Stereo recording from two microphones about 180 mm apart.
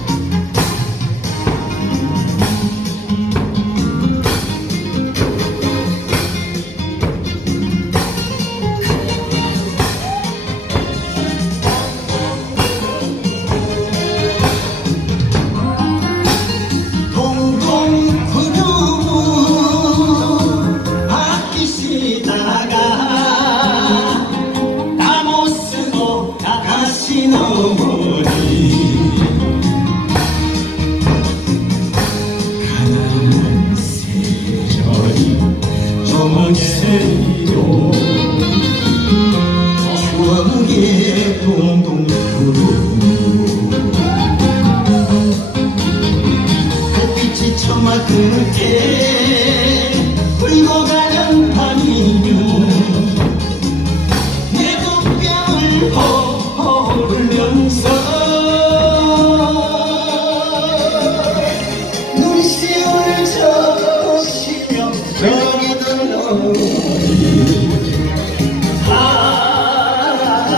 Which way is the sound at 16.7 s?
35° left (ahead or behind).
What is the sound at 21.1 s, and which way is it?
Music, 35° left (ahead or behind).